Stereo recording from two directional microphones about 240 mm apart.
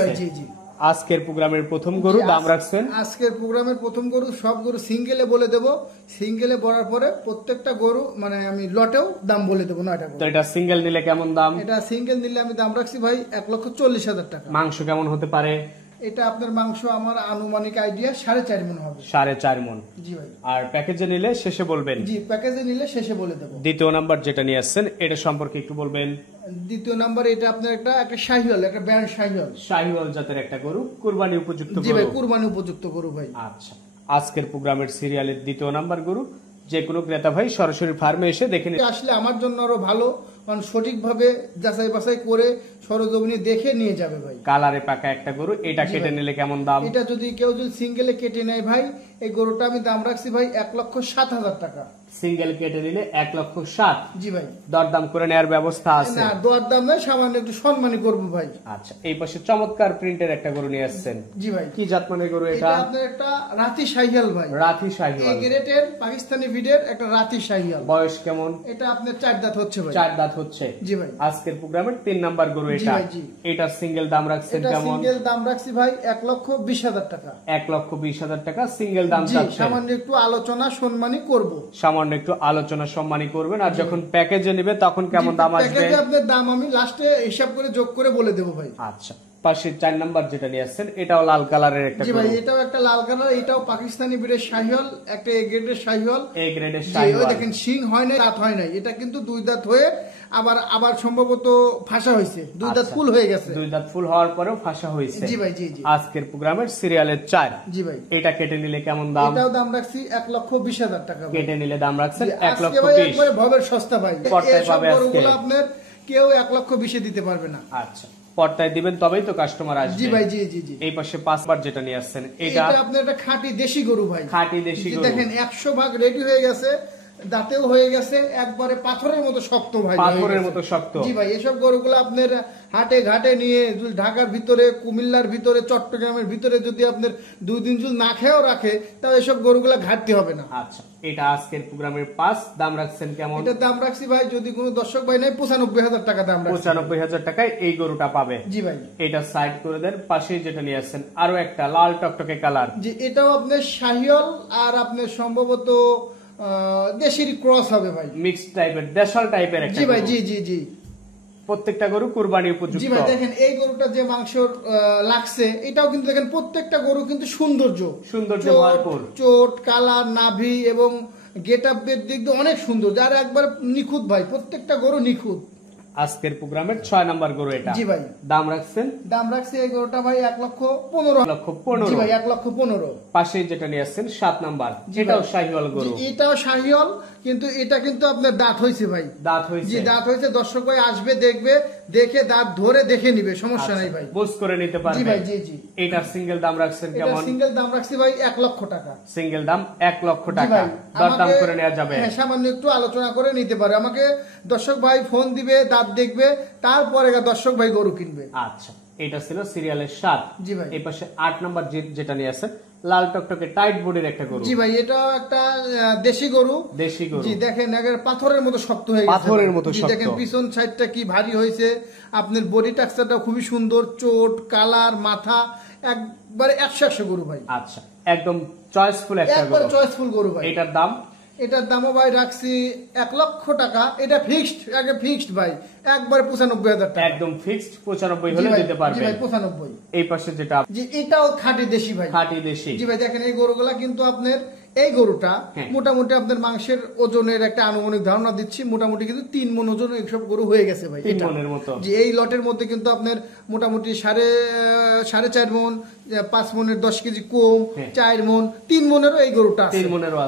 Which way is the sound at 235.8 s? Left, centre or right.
Left.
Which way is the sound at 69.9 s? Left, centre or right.
Centre.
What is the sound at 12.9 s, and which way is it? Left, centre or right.
A man's voice, left.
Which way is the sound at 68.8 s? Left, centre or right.
Left.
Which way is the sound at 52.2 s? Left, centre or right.
Centre.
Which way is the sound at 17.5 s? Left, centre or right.
Left.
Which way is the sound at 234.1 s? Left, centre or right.
Left.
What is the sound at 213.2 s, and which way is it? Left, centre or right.
Speech, centre.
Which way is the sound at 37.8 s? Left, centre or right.
Centre.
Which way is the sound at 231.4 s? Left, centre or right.
Left.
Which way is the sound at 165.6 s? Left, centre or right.
Left.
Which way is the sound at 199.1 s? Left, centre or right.
Centre.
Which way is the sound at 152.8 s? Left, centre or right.
Left.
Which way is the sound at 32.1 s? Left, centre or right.
Left.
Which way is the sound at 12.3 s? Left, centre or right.
Left.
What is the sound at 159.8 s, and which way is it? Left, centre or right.
A man's voice, left.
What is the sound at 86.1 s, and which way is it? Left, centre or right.
A man's voice, left.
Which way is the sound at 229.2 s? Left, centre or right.
Left.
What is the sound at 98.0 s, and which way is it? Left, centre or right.
Speech, left.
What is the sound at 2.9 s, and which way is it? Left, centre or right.
A man's voice, left.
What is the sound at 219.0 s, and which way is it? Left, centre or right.
A man's voice, centre.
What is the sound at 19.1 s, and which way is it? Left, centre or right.
A man's voice, centre.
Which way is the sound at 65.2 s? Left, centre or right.
Left.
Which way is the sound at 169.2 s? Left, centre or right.
Left.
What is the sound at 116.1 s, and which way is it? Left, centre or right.
Speech, left.